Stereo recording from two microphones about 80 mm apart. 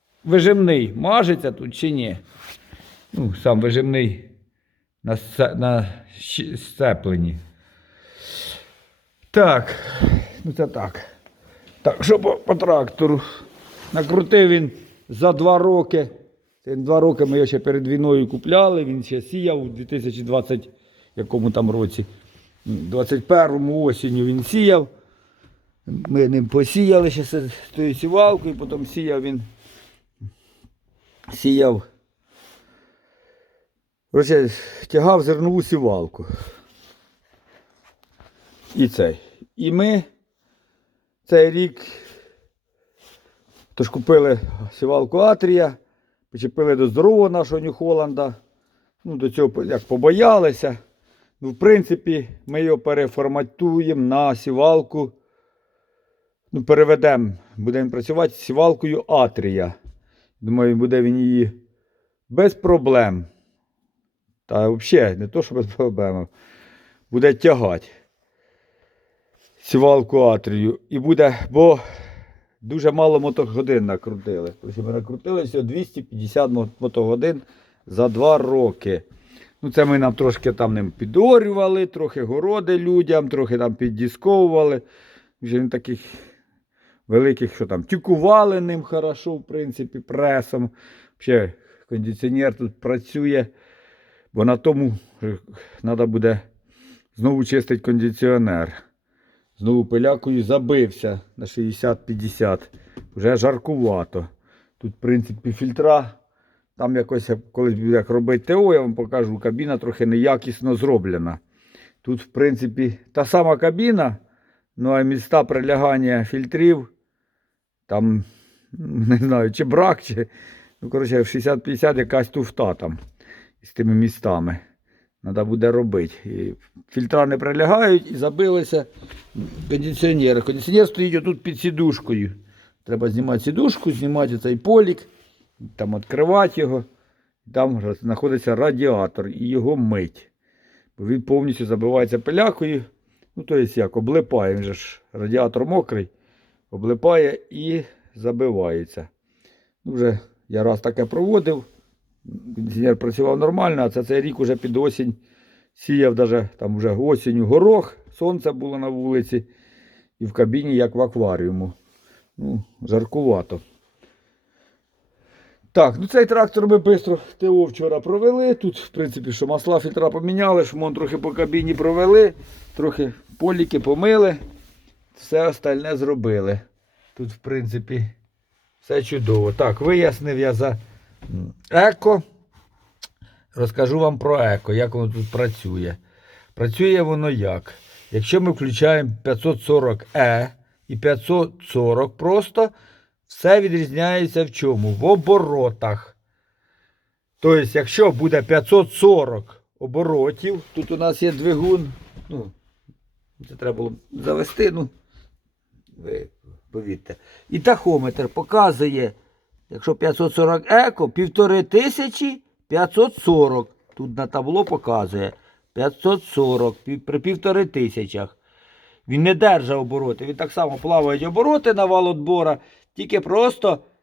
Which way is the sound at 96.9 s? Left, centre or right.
Right.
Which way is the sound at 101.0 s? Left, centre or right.
Right.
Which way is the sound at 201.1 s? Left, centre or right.
Right.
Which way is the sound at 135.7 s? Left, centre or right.
Right.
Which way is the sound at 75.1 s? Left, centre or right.
Left.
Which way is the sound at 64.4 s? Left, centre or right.
Centre.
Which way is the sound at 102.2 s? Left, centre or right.
Right.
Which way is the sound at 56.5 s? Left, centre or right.
Centre.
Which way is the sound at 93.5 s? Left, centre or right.
Centre.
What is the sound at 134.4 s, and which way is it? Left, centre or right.
Speech, right.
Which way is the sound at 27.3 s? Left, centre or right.
Right.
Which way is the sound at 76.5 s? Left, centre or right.
Centre.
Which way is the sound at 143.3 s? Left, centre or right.
Right.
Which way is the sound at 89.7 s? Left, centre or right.
Right.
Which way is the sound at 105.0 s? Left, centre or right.
Centre.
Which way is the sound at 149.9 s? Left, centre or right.
Right.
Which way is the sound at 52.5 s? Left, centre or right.
Centre.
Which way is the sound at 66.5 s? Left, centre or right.
Centre.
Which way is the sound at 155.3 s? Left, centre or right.
Centre.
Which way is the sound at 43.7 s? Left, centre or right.
Left.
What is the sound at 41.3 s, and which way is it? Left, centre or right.
Speech, left.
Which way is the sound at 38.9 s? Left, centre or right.
Left.